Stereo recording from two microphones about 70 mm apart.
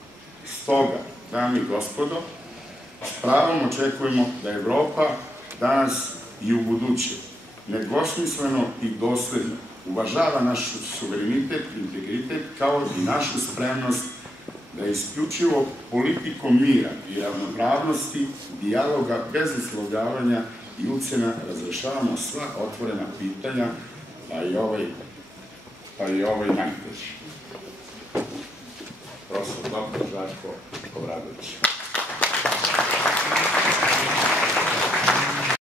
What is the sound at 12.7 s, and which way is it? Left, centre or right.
Speech, centre.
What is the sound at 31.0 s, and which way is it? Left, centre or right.
A man's voice, left.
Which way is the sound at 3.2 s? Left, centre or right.
Centre.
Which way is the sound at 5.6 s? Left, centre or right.
Centre.